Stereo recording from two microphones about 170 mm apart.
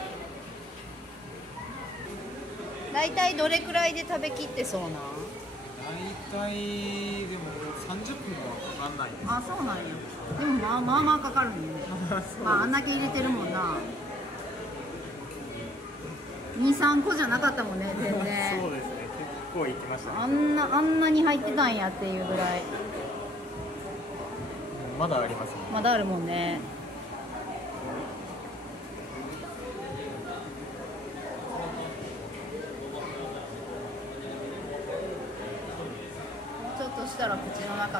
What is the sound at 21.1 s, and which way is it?
A woman's voice, 25° right (ahead or behind).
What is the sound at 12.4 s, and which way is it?
A woman's voice, 20° right (ahead or behind).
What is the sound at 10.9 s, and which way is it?
A woman's voice, 25° right (ahead or behind).